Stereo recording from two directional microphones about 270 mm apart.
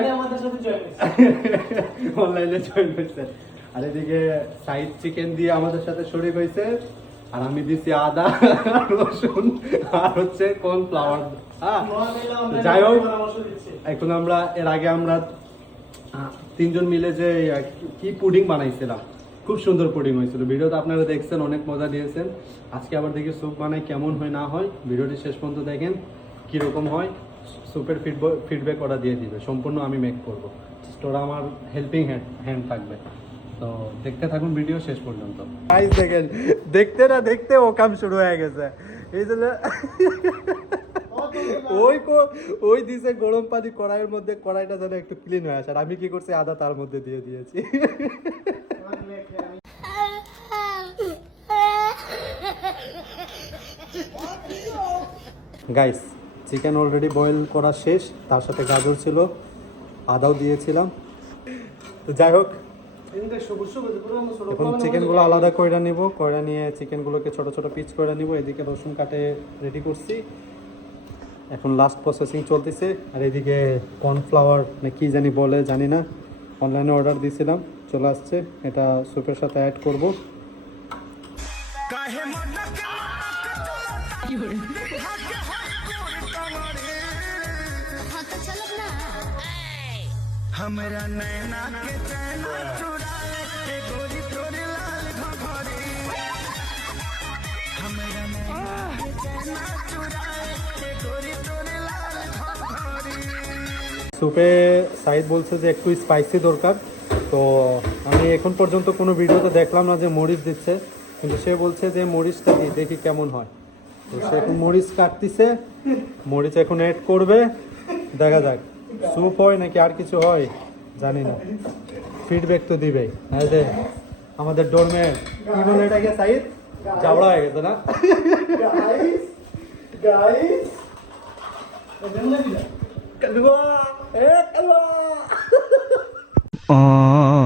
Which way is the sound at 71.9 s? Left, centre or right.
Right.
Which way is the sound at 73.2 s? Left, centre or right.
Centre.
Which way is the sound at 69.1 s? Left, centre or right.
Centre.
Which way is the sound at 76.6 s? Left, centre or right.
Left.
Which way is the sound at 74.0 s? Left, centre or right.
Left.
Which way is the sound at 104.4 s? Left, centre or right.
Centre.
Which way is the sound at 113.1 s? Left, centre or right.
Left.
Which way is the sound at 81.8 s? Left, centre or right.
Centre.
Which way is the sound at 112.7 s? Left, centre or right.
Centre.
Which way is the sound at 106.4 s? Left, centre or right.
Left.